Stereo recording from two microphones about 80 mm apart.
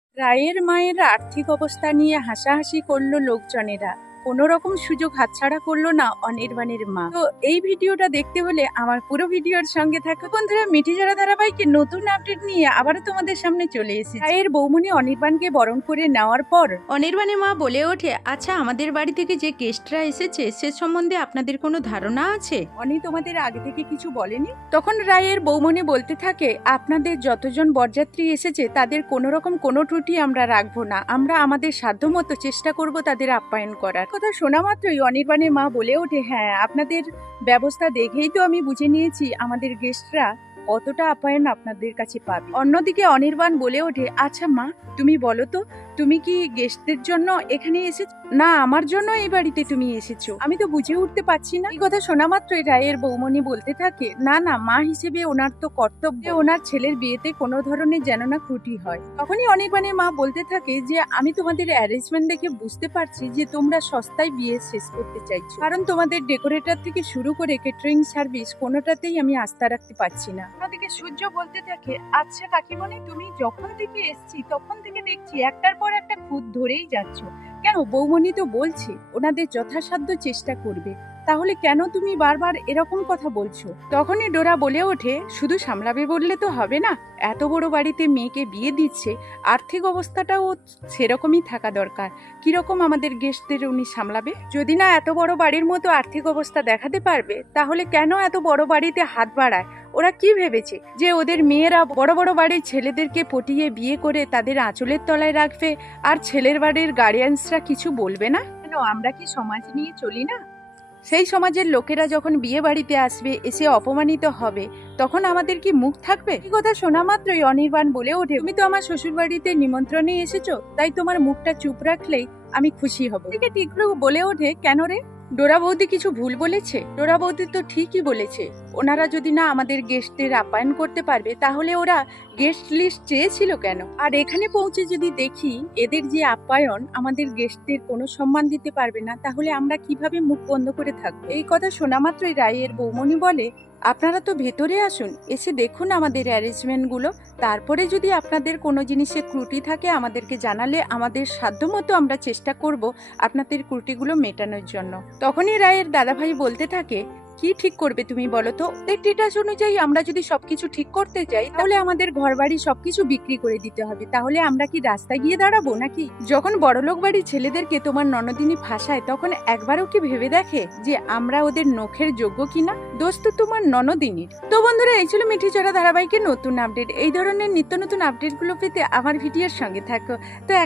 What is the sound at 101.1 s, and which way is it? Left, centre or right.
Speech, left.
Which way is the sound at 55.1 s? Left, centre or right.
Left.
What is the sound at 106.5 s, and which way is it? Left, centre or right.
Speech, left.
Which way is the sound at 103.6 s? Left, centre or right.
Left.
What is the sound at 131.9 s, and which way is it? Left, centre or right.
Speech, left.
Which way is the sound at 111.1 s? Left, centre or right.
Left.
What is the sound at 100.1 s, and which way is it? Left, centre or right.
Speech, left.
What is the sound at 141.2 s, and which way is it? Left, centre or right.
A woman's voice, left.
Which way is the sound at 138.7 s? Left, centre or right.
Centre.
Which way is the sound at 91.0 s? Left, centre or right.
Left.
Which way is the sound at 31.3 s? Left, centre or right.
Left.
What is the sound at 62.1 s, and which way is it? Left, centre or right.
Speech, left.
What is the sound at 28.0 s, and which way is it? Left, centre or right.
A woman's voice, centre.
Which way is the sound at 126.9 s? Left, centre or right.
Left.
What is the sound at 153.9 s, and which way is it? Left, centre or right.
A woman's voice, left.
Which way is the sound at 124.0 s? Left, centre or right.
Left.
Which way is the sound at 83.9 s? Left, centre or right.
Left.